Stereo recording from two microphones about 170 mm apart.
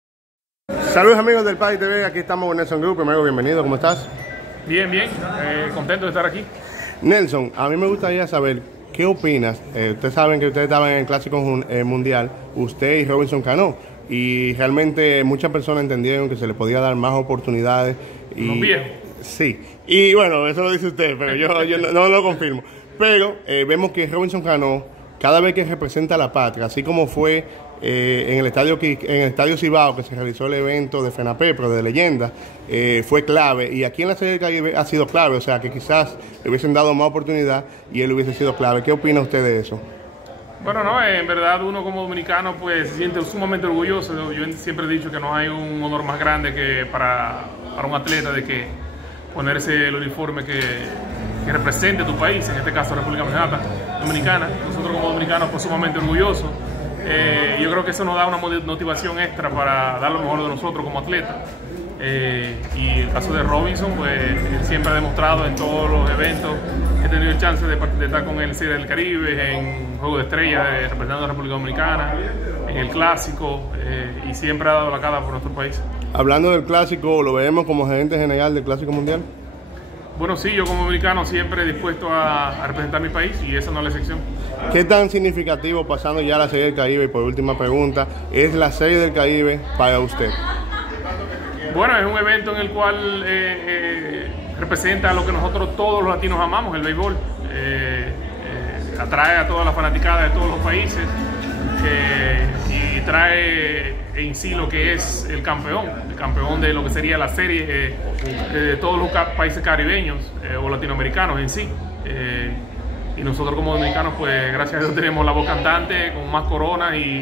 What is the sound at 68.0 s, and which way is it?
Speech, 15° right (ahead or behind).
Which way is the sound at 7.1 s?
40° right (ahead or behind).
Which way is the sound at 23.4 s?
40° right (ahead or behind).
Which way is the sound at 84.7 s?
40° right (ahead or behind).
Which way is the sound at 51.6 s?
10° right (ahead or behind).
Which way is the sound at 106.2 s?
10° right (ahead or behind).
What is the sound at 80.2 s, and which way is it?
A man's voice, 10° right (ahead or behind).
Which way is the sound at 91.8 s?
10° right (ahead or behind).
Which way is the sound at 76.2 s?
45° right (ahead or behind).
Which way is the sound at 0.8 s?
10° right (ahead or behind).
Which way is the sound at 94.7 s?
10° right (ahead or behind).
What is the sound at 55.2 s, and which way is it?
Speech, 15° right (ahead or behind).